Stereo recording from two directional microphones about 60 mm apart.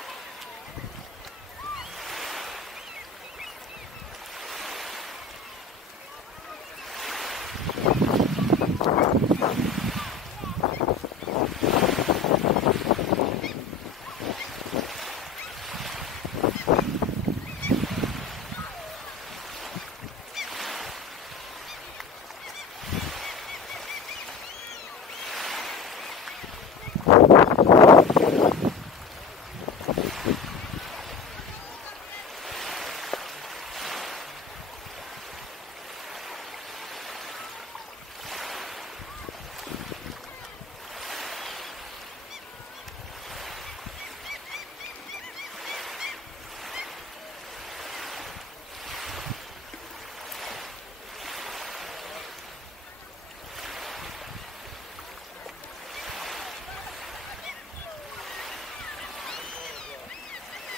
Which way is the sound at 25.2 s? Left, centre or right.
Centre.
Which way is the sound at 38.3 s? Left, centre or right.
Centre.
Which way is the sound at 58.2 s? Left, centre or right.
Centre.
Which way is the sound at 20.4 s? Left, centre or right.
Centre.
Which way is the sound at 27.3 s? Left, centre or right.
Left.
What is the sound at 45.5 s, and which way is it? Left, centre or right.
Boat, centre.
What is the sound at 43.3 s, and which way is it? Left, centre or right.
Waves, centre.